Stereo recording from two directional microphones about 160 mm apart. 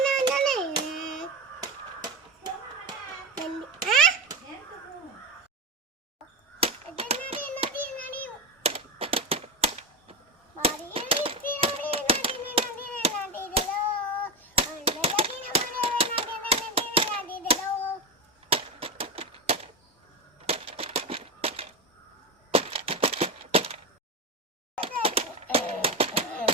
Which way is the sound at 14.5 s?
35° right (ahead or behind).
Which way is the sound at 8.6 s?
35° right (ahead or behind).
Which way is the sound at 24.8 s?
35° right (ahead or behind).